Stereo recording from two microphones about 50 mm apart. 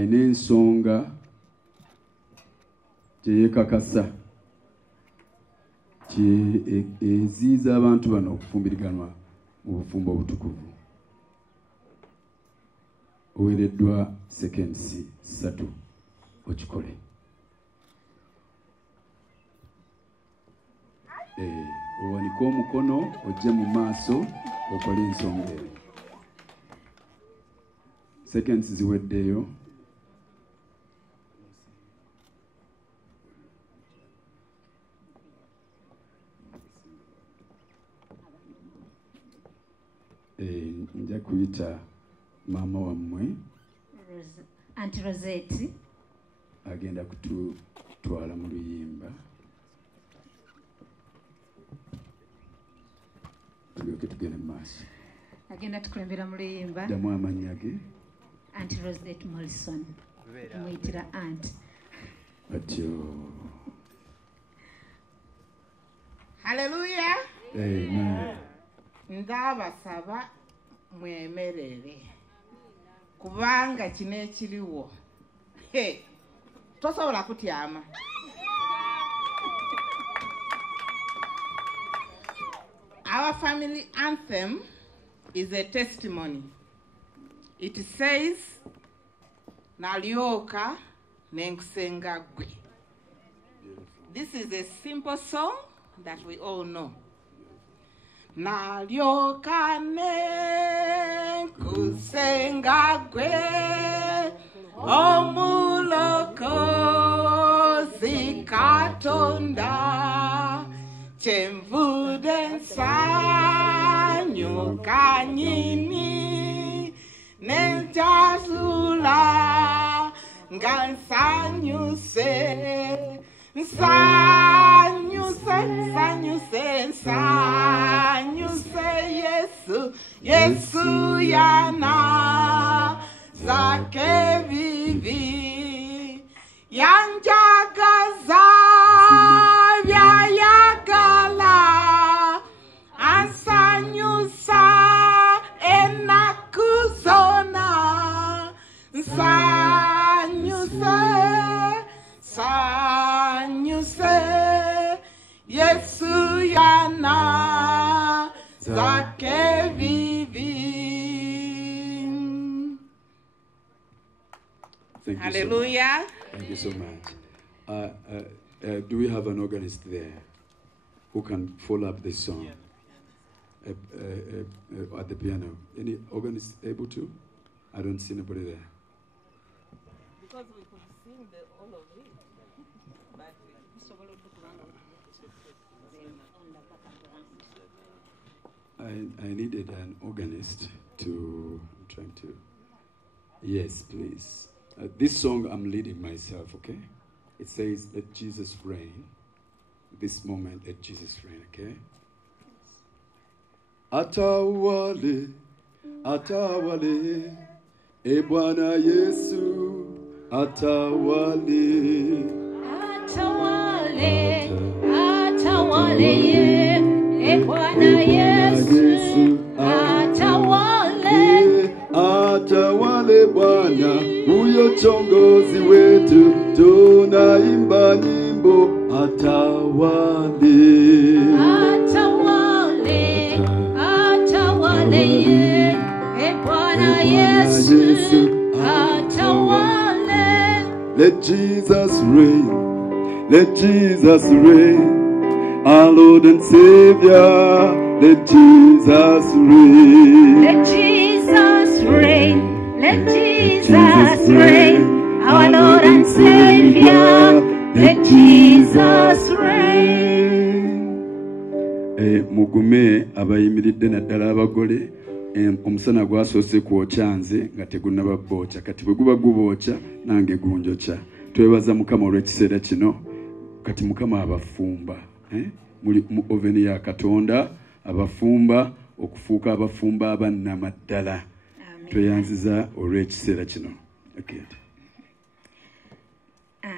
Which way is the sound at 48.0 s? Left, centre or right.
Right.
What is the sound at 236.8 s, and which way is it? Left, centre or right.
Music, right.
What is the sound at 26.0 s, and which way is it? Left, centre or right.
Music, centre.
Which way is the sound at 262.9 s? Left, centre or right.
Right.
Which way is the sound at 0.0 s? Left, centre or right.
Right.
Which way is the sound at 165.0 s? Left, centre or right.
Right.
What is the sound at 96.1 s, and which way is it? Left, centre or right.
Music, right.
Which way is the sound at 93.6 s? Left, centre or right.
Right.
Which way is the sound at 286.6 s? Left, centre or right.
Right.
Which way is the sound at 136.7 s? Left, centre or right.
Right.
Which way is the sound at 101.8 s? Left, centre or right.
Right.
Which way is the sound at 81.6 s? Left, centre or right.
Centre.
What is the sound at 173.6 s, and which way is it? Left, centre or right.
Speech, right.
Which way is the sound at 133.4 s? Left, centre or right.
Right.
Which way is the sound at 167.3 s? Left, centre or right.
Right.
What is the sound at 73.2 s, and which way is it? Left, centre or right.
A woman's voice, right.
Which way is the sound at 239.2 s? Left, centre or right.
Right.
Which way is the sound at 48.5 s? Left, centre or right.
Right.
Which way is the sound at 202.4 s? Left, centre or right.
Right.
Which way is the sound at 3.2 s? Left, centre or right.
Right.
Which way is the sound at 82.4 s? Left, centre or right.
Centre.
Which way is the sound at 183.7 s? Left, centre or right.
Right.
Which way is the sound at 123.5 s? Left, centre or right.
Right.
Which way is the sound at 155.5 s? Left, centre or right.
Right.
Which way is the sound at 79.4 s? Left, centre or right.
Centre.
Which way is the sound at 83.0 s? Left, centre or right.
Right.